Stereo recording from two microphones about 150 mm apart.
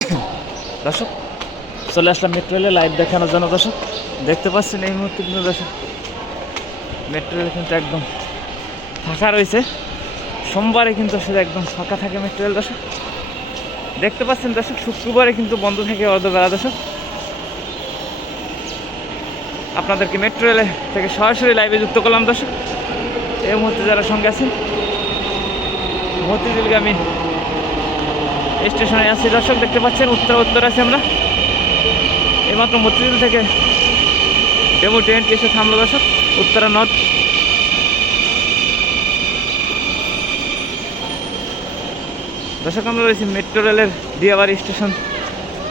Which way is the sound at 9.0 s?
35° left (ahead or behind).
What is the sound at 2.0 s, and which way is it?
Speech, 40° left (ahead or behind).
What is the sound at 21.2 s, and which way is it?
Speech, 30° left (ahead or behind).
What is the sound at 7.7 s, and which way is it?
Speech, 25° left (ahead or behind).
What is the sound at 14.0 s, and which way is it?
Speech, 15° left (ahead or behind).